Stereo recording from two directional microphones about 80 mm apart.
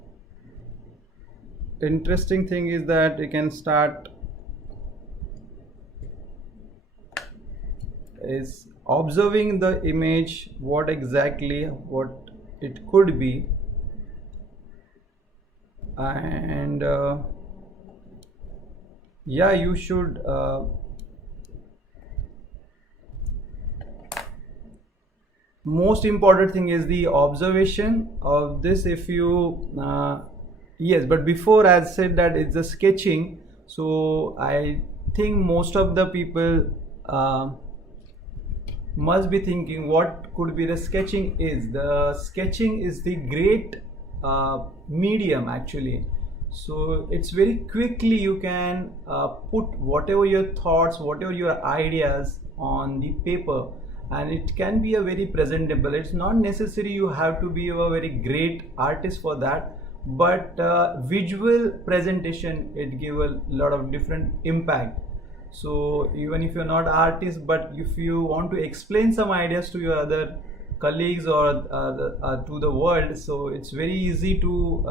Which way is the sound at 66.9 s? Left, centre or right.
Centre.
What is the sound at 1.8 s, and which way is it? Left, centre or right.
Mantra, right.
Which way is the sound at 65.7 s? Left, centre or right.
Right.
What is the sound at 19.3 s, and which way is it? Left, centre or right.
Speech, right.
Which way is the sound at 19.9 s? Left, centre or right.
Right.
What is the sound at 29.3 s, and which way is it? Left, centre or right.
Speech, right.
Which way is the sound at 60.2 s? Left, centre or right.
Right.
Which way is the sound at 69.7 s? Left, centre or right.
Right.